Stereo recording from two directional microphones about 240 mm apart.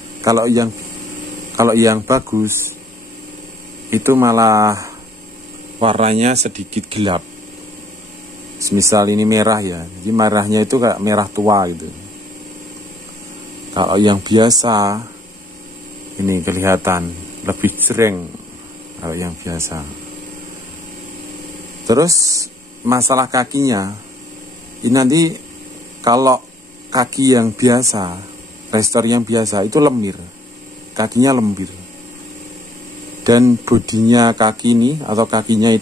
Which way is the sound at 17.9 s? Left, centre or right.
Centre.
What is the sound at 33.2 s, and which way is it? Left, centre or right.
Speech, centre.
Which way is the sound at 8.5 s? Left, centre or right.
Centre.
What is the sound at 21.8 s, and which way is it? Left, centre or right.
Speech, centre.